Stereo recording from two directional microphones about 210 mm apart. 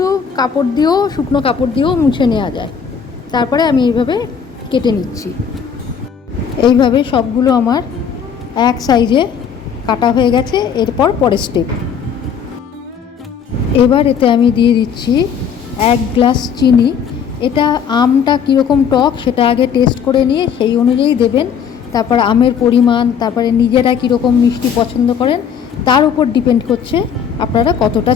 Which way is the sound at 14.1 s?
25° left (ahead or behind).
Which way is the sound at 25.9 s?
20° left (ahead or behind).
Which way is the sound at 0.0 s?
15° left (ahead or behind).